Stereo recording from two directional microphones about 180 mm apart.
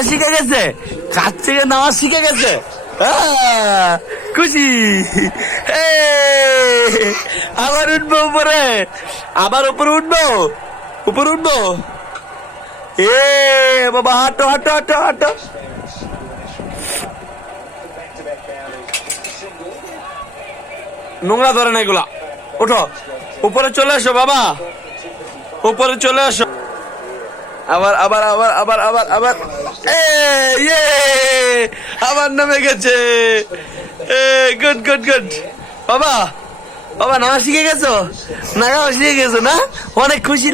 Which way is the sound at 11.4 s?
25° left (ahead or behind).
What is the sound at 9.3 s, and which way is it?
A man's voice, 10° right (ahead or behind).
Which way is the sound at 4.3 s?
10° left (ahead or behind).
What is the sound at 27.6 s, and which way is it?
Speech, 5° right (ahead or behind).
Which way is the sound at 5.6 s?
5° left (ahead or behind).